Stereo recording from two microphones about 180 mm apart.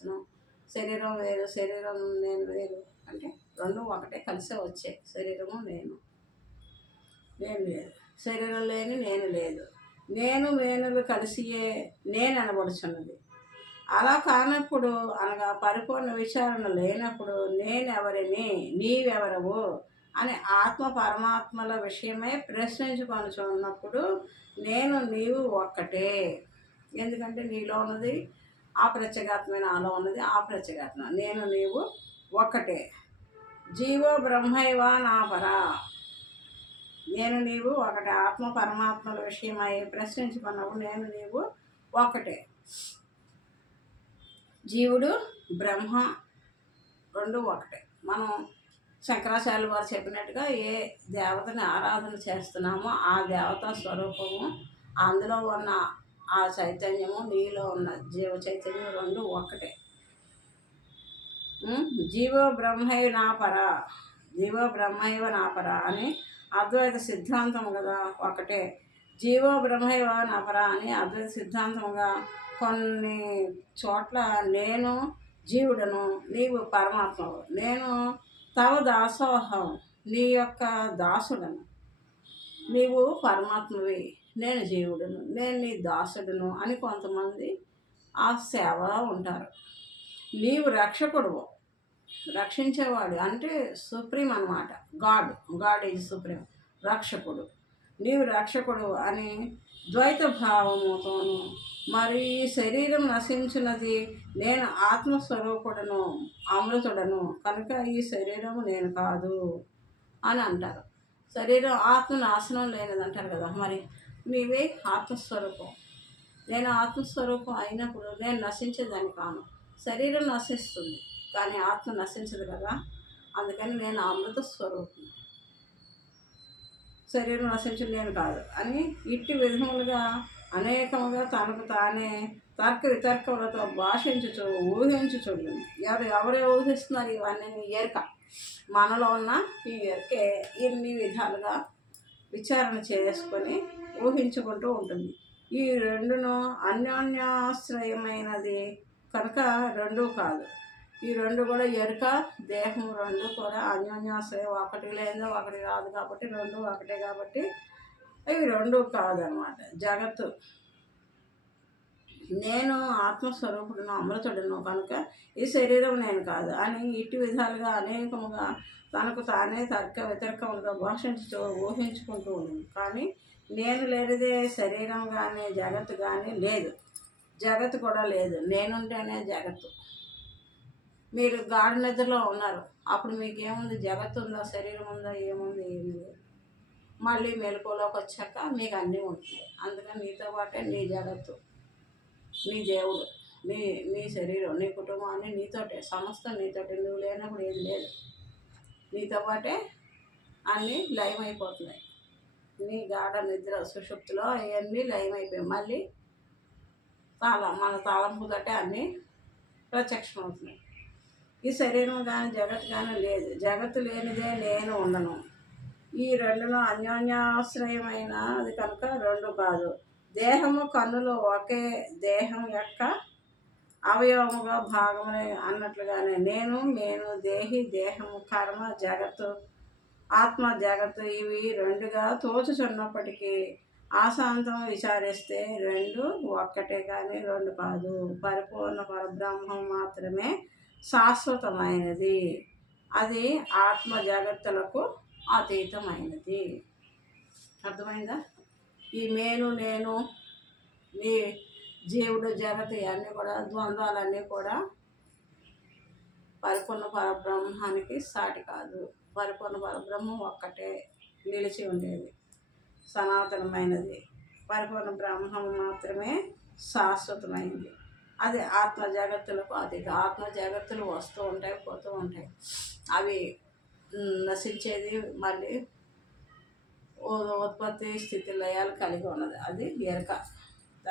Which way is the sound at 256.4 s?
25° left (ahead or behind).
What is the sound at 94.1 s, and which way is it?
A woman's voice, 25° left (ahead or behind).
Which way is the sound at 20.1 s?
25° left (ahead or behind).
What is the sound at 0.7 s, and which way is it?
Speech, 25° left (ahead or behind).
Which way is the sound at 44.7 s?
25° left (ahead or behind).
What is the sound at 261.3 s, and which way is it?
Speech, 25° left (ahead or behind).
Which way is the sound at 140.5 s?
30° left (ahead or behind).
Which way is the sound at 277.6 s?
25° left (ahead or behind).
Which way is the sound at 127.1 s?
25° left (ahead or behind).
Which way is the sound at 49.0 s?
25° left (ahead or behind).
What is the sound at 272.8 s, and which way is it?
Speech, 25° left (ahead or behind).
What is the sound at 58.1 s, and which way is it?
Speech, 25° left (ahead or behind).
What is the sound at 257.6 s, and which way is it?
Speech, 20° left (ahead or behind).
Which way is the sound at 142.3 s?
25° left (ahead or behind).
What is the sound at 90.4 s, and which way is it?
Speech, 25° left (ahead or behind).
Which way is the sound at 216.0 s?
20° left (ahead or behind).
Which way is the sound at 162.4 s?
20° left (ahead or behind).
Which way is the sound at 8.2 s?
25° left (ahead or behind).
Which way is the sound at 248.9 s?
20° left (ahead or behind).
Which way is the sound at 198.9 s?
25° left (ahead or behind).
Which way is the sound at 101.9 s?
25° left (ahead or behind).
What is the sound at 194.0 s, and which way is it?
Speech, 20° left (ahead or behind).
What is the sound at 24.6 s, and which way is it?
Speech, 20° left (ahead or behind).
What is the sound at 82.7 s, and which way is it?
Speech, 25° left (ahead or behind).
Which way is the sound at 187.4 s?
25° left (ahead or behind).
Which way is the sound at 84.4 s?
25° left (ahead or behind).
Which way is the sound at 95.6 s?
25° left (ahead or behind).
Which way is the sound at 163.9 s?
20° left (ahead or behind).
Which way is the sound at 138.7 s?
20° left (ahead or behind).